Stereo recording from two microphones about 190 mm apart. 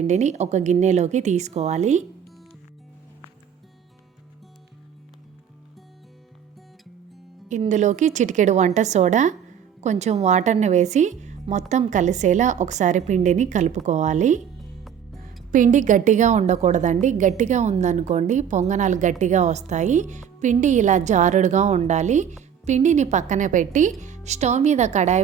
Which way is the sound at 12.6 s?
40° right (ahead or behind).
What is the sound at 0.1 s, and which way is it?
Speech, 40° right (ahead or behind).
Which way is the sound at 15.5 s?
40° right (ahead or behind).